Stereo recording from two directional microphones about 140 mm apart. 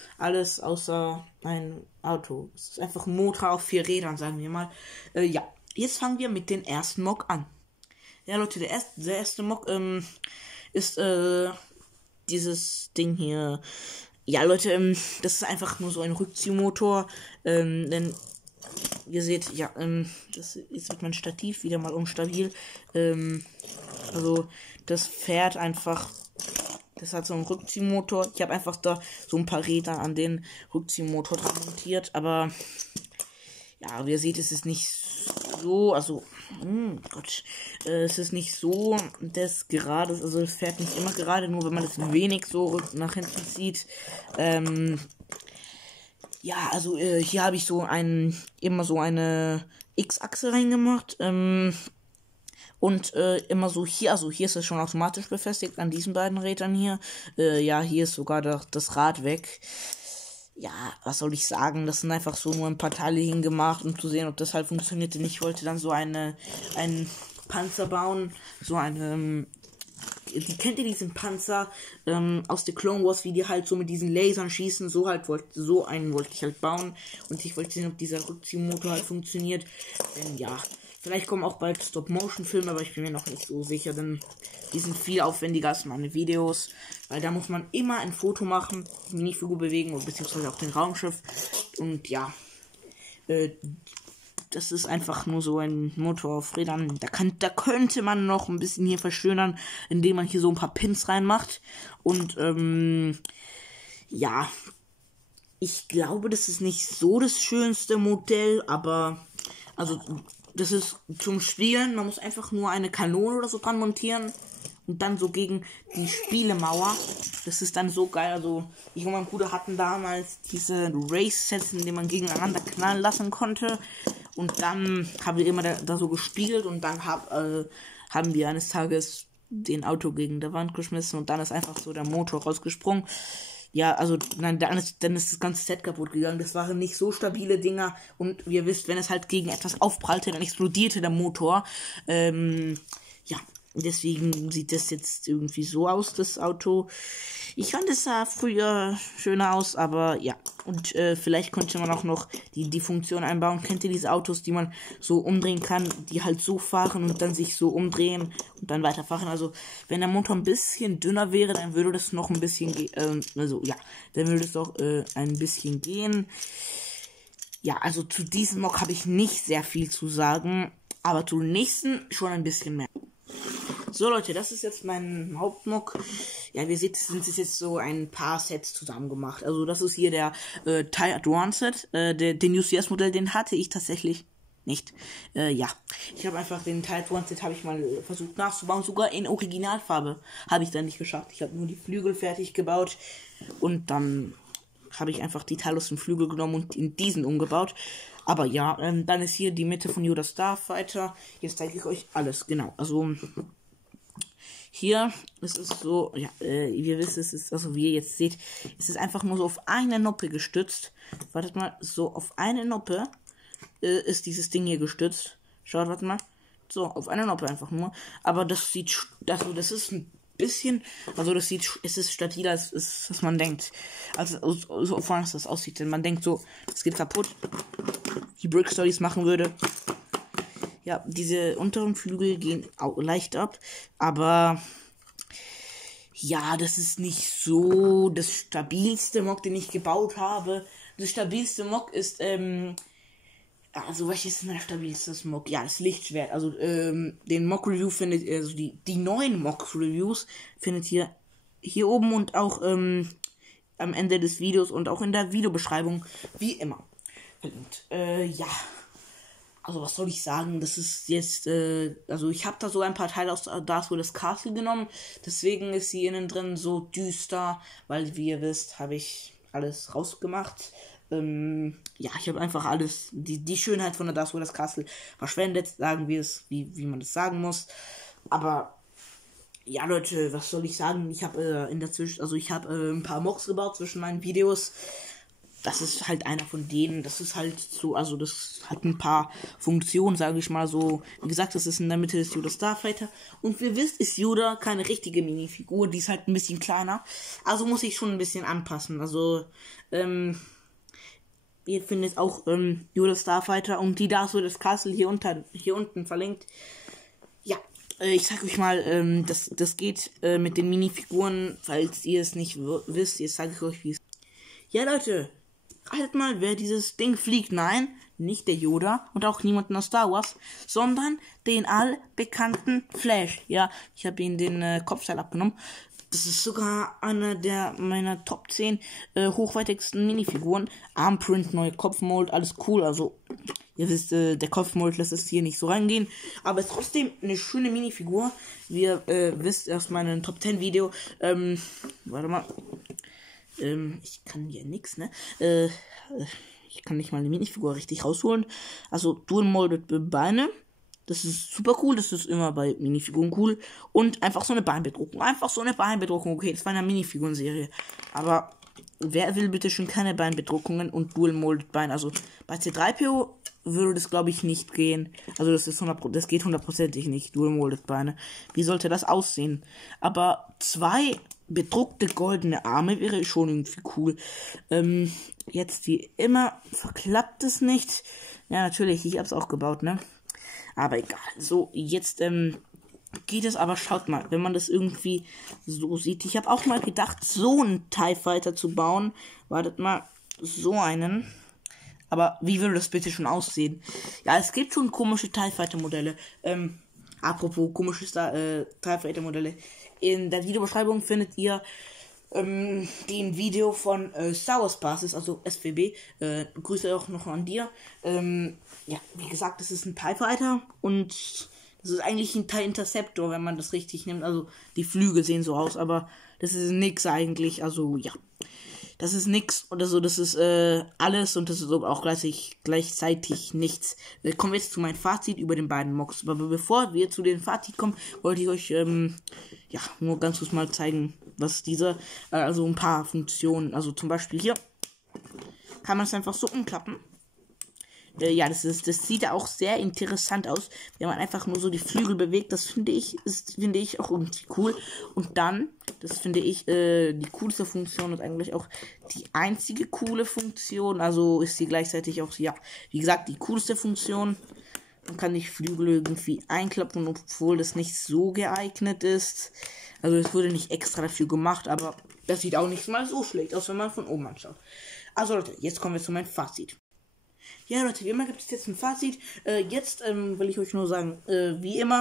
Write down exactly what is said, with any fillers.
Alles außer ein Auto. Es ist einfach ein Motor auf vier Rädern, sagen wir mal. Äh, ja, jetzt fangen wir mit dem ersten Mock an. Ja, Leute, der erste, der erste Mock ähm, ist äh, dieses Ding hier. Ja, Leute, ähm, das ist einfach nur so ein Rückziehmotor. Ähm, denn ihr seht, ja, ähm, das ist mit meinem Stativ wieder mal unstabil. Ähm, also, das fährt einfach. Das hat so einen Rückziehmotor. Ich habe einfach da so ein paar Räder an den Rückziehmotor dran montiert. Aber, ja, wie ihr seht, es ist nicht so, also, mh, Gott, äh, es ist nicht so, das gerade, also es fährt nicht immer gerade, nur wenn man es ein wenig so nach hinten zieht. Ähm, ja, also äh, hier habe ich so ein, immer so eine X-Achse reingemacht. Ähm, Und äh, immer so hier, also hier ist es schon automatisch befestigt an diesen beiden Rädern hier. Äh, ja, hier ist sogar das, das Rad weg. Ja, was soll ich sagen? Das sind einfach so nur ein paar Teile hingemacht, um zu sehen, ob das halt funktioniert. Denn ich wollte dann so eine, einen Panzer bauen. So eine, die, kennt ihr diesen Panzer ähm, aus der Clone Wars, wie die halt so mit diesen Lasern schießen? So halt wollte, so einen wollte ich halt bauen. Und ich wollte sehen, ob dieser Rückziehmotor halt funktioniert. Denn ja, vielleicht kommen auch bald Stop-Motion-Filme, aber ich bin mir noch nicht so sicher, denn die sind viel aufwendiger als meine Videos, weil da muss man immer ein Foto machen, die Minifigur bewegen und beziehungsweise auch den Raumschiff. Und ja, äh, das ist einfach nur so ein Motor auf Rädern. Da, kann, da könnte man noch ein bisschen hier verschönern, indem man hier so ein paar Pins reinmacht. Und ähm, ja, ich glaube, das ist nicht so das schönste Modell, aber also das ist zum Spielen. Man muss einfach nur eine Kanone oder so dran montieren und dann so gegen die Spielemauer. Das ist dann so geil. Also ich und mein Bruder hatten damals diese Race-Sets, in denen man gegeneinander knallen lassen konnte. Und dann haben wir immer da, da so gespielt und dann hab, äh, haben wir eines Tages den Auto gegen die Wand geschmissen und dann ist einfach so der Motor rausgesprungen. Ja, also, nein, dann ist, dann ist das ganze Set kaputt gegangen. Das waren nicht so stabile Dinger. Und wie ihr wisst, wenn es halt gegen etwas aufprallte, dann explodierte der Motor. Ähm, ja, deswegen sieht das jetzt irgendwie so aus, das Auto. Ich fand, es sah früher schöner aus, aber ja. Und äh, vielleicht könnte man auch noch die, die Funktion einbauen. Kennt ihr diese Autos, die man so umdrehen kann, die halt so fahren und dann sich so umdrehen und dann weiterfahren? Also, wenn der Motor ein bisschen dünner wäre, dann würde das noch ein bisschen gehen. Äh, also, ja, dann würde es auch äh, ein bisschen gehen. Ja, also zu diesem Mock habe ich nicht sehr viel zu sagen, aber zu dem nächsten schon ein bisschen mehr. So Leute, das ist jetzt mein Hauptmock. Ja, wie ihr seht, sind es jetzt so ein paar Sets zusammen gemacht. Also das ist hier der äh, TIE Advanced, äh, der, den U C S-Modell, den hatte ich tatsächlich nicht. Äh, ja, ich habe einfach den TIE Advanced, habe ich mal versucht nachzubauen, sogar in Originalfarbe. Habe ich dann nicht geschafft. Ich habe nur die Flügel fertig gebaut und dann habe ich einfach die Teile aus dem Flügel genommen und in diesen umgebaut. Aber ja, ähm, dann ist hier die Mitte von Yoda Starfighter. Jetzt zeige ich euch alles, genau. Also hier, es ist so, ja, äh, wie ihr wisst, es ist, also wie ihr jetzt seht, es ist einfach nur so auf eine Noppe gestützt. Wartet mal, so auf eine Noppe äh, ist dieses Ding hier gestützt. Schaut, wartet mal. So, auf eine Noppe einfach nur. Aber das sieht, also das ist ein bisschen, also das sieht, es ist stabiler, als, als, als man denkt. Also so vor allem, dass das aussieht, denn man denkt so, es geht kaputt, wie Brick Stories machen würde. Ja, diese unteren Flügel gehen auch leicht ab, aber ja, das ist nicht so das stabilste Mock, den ich gebaut habe. Das stabilste Mock ist, ähm, Also, welches ist mein stabilstes Mock? Ja, das Lichtschwert. Also, ähm, den Mock-Review findet ihr, also die, die neuen Mock-Reviews findet ihr hier oben und auch, ähm, am Ende des Videos und auch in der Videobeschreibung, wie immer. Verlinkt. Äh, ja. Also, was soll ich sagen? Das ist jetzt, äh, also, ich habe da sogar ein paar Teile aus Darth Vader's Castle genommen. Deswegen ist sie innen drin so düster, weil, wie ihr wisst, habe ich alles rausgemacht. Ähm, ja, ich habe einfach alles, die, die Schönheit von der Darth Vader's Castle verschwendet, sagen wir es, wie, wie man das sagen muss. Aber, ja Leute, was soll ich sagen? Ich habe äh, in der Zwischen, also ich habe äh, ein paar Mocks gebaut zwischen meinen Videos. Das ist halt einer von denen, das ist halt so, also das hat ein paar Funktionen, sage ich mal so. Wie gesagt, das ist in der Mitte des Yoda Starfighter. Und wie ihr wisst, ist Yoda keine richtige Minifigur, die ist halt ein bisschen kleiner. Also muss ich schon ein bisschen anpassen, also, ähm... ihr findet auch ähm, Yoda Starfighter und die Darth Vader's Castle hier, unter, hier unten verlinkt. Ja, äh, ich sag euch mal, ähm, das, das geht äh, mit den Minifiguren, falls ihr es nicht wisst. Jetzt sage ich euch, wie es. Ja, Leute, ratet mal, wer dieses Ding fliegt. Nein, nicht der Yoda und auch niemanden aus Star Wars, sondern den allbekannten Flash. Ja, ich habe ihn den äh, Kopfteil abgenommen. Das ist sogar einer der meiner Top zehn äh, hochwertigsten Minifiguren. Armprint, neue Kopfmold, alles cool. Also, ihr wisst, äh, der Kopfmold lässt es hier nicht so reingehen. Aber ist trotzdem eine schöne Minifigur. Wie ihr äh, wisst aus meinem Top zehn Video. Ähm, warte mal. Ähm, ich kann hier nix, ne? Äh, ich kann nicht mal eine Minifigur richtig rausholen. Also, Dual Molded Beine. Das ist super cool, das ist immer bei Minifiguren cool. Und einfach so eine Beinbedruckung. Einfach so eine Beinbedruckung. Okay, das war eine Minifiguren-Serie. Aber wer will bitte schon keine Beinbedruckungen und Dual Molded Bein? Also bei C drei P O würde das, glaube ich, nicht gehen. Also das ist hundert Prozent, das geht hundertprozentig nicht, Dual Molded Beine. Wie sollte das aussehen? Aber zwei bedruckte goldene Arme wäre schon irgendwie cool. Ähm, jetzt wie immer verklappt es nicht. Ja, natürlich, ich habe es auch gebaut, ne? Aber egal. So, jetzt ähm, geht es aber, schaut mal, wenn man das irgendwie so sieht. Ich habe auch mal gedacht, so einen TIE Fighter zu bauen. Wartet mal, so einen. Aber wie würde das bitte schon aussehen? Ja, es gibt schon komische TIE Fighter Modelle. Ähm, apropos komische äh, TIE Fighter Modelle. In der Videobeschreibung findet ihr ähm, den Video von äh, Star Wars Basis, also S V B. Äh, Grüße auch noch an dir. Ähm, ja, wie gesagt, das ist ein TIE Fighter und das ist eigentlich ein TIE Interceptor, wenn man das richtig nimmt. Also die Flügel sehen so aus, aber das ist nix eigentlich. Also ja, das ist nix oder so. Das ist äh, alles und das ist auch gleich, gleichzeitig nichts. Äh, kommen wir jetzt zu meinem Fazit über den beiden Mocks. Aber bevor wir zu dem Fazit kommen, wollte ich euch ähm, ja nur ganz kurz mal zeigen, was dieser, äh, also ein paar Funktionen. Also zum Beispiel hier kann man es einfach so umklappen. Äh, ja, das ist, das sieht ja auch sehr interessant aus, wenn man einfach nur so die Flügel bewegt. Das finde ich, ist, finde ich auch irgendwie cool. Und dann, das finde ich, äh, die coolste Funktion und eigentlich auch die einzige coole Funktion. Also ist sie gleichzeitig auch, ja, wie gesagt, die coolste Funktion. Man kann die Flügel irgendwie einklappen, obwohl das nicht so geeignet ist. Also es wurde nicht extra dafür gemacht, aber das sieht auch nicht mal so schlecht aus, wenn man von oben anschaut. Also Leute, jetzt kommen wir zu meinem Fazit. Ja Leute, wie immer gibt es jetzt ein Fazit. Äh, jetzt ähm, will ich euch nur sagen, äh, wie immer,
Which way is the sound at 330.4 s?
10° left (ahead or behind).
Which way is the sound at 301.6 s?
10° left (ahead or behind).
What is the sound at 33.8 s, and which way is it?
Speech, 5° left (ahead or behind).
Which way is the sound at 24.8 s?
5° left (ahead or behind).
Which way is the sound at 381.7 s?
5° left (ahead or behind).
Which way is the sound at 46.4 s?
10° left (ahead or behind).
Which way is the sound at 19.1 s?
5° right (ahead or behind).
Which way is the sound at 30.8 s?
25° right (ahead or behind).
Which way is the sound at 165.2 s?
15° left (ahead or behind).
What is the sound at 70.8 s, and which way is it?
Speech, 10° left (ahead or behind).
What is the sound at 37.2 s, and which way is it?
Speech, 5° left (ahead or behind).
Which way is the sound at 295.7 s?
70° right (ahead or behind).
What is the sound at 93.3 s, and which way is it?
Speech, 15° left (ahead or behind).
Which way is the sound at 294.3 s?
5° left (ahead or behind).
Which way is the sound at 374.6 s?
25° left (ahead or behind).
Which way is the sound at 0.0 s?
10° left (ahead or behind).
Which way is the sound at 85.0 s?
Centre (ahead or behind).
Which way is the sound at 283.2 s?
5° left (ahead or behind).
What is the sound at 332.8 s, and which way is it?
Speech, 15° left (ahead or behind).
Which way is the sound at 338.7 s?
20° left (ahead or behind).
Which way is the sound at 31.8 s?
5° right (ahead or behind).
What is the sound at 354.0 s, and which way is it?
Speech, centre (ahead or behind).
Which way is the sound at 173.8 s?
Centre (ahead or behind).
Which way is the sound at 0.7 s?
30° left (ahead or behind).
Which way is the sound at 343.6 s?
Centre (ahead or behind).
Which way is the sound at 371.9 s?
20° left (ahead or behind).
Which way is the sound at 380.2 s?
15° left (ahead or behind).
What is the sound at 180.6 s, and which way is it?
Speech, centre (ahead or behind).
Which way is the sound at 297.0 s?
Centre (ahead or behind).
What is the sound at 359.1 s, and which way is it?
Speech, 5° left (ahead or behind).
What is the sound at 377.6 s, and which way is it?
Speech, 15° left (ahead or behind).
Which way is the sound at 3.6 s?
Centre (ahead or behind).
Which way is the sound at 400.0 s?
15° left (ahead or behind).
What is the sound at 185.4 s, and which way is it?
Speech, 15° right (ahead or behind).